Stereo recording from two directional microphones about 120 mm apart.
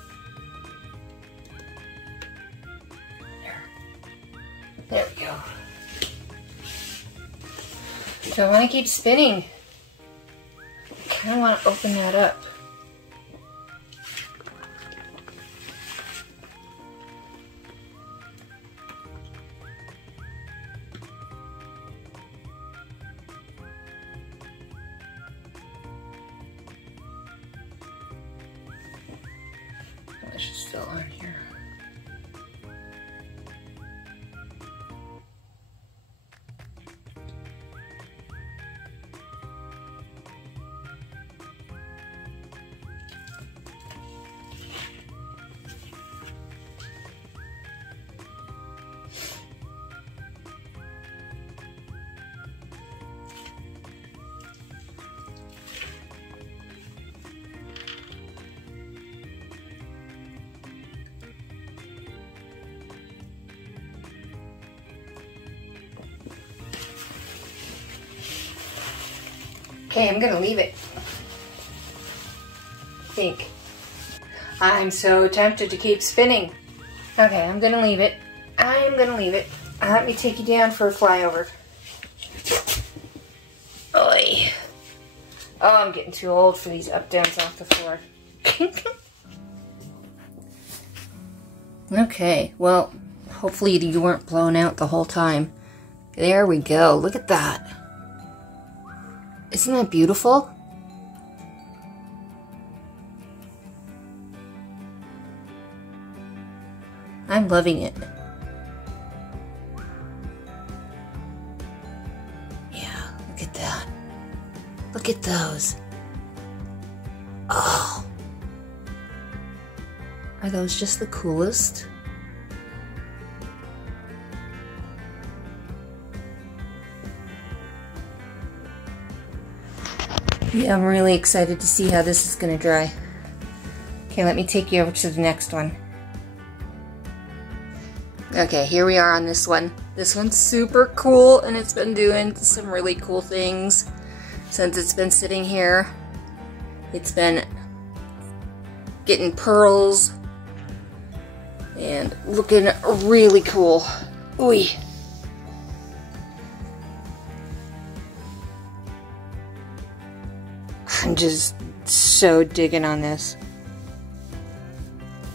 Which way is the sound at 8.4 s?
45° left (ahead or behind).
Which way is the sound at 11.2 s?
55° left (ahead or behind).